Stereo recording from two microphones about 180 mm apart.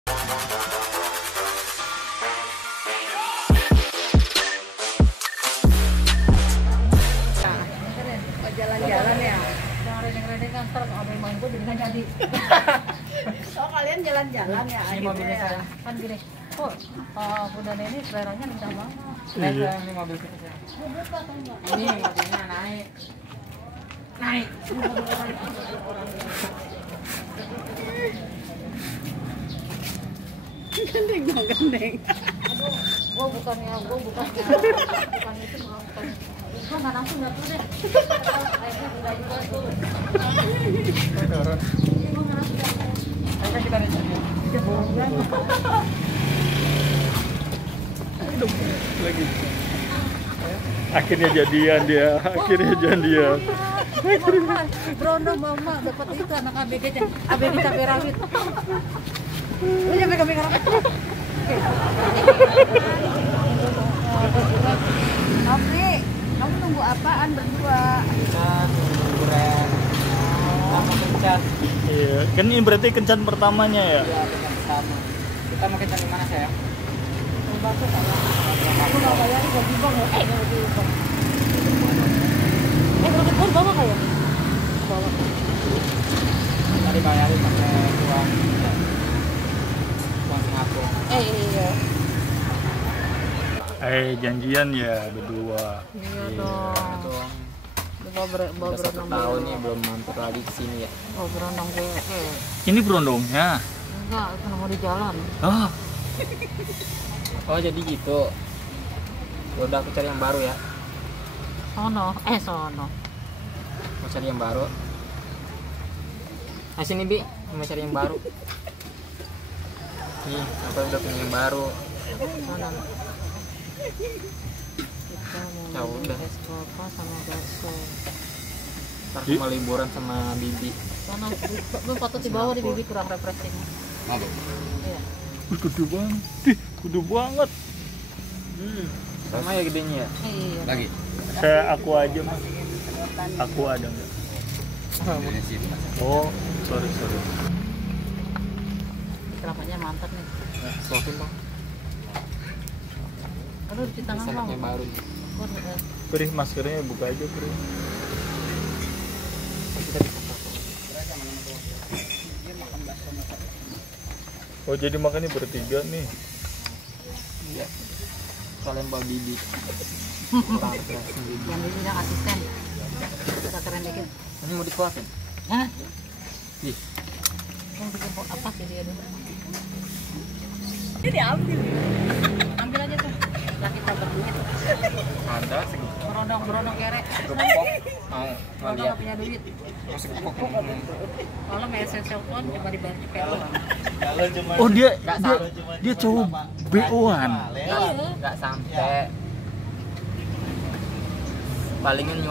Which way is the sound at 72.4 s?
20° left (ahead or behind).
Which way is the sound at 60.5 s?
45° left (ahead or behind).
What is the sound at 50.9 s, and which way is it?
Speech, 5° right (ahead or behind).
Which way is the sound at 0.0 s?
Centre (ahead or behind).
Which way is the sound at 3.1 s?
Centre (ahead or behind).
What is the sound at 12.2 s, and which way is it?
Speech, 45° right (ahead or behind).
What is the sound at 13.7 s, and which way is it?
A woman's voice, 35° right (ahead or behind).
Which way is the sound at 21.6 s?
40° right (ahead or behind).